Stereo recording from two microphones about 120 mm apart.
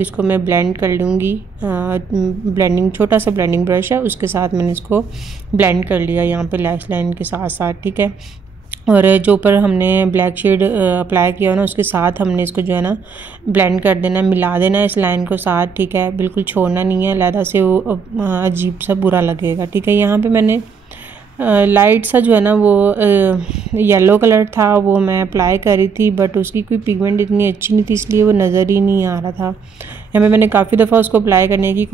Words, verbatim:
इसको मैं ब्लेंड कर लूँगी। ब्लेंडिंग छोटा सा ब्लेंडिंग ब्रश है, उसके साथ मैंने इसको ब्लेंड कर लिया यहाँ पे लैश लाइन के साथ साथ, ठीक है। और जो ऊपर हमने ब्लैक शेड अप्लाई किया ना उसके साथ हमने इसको जो है ना ब्लेंड कर देना, मिला देना है इस लाइन को साथ, ठीक है। बिल्कुल छोड़ना नहीं है, लहदा से वो अजीब सा बुरा लगेगा, ठीक है। यहाँ पे मैंने लाइट सा जो है ना वो येलो कलर था वो मैं अप्लाई कर रही थी, बट उसकी कोई पिगमेंट इतनी अच्छी नहीं थी इसलिए वो नज़र ही नहीं आ रहा था। यहाँ पे मैंने काफ़ी दफ़ा उसको अप्लाई करने की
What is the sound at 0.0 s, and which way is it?
Speech, 10° right (ahead or behind).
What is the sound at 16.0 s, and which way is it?
Speech, 15° right (ahead or behind).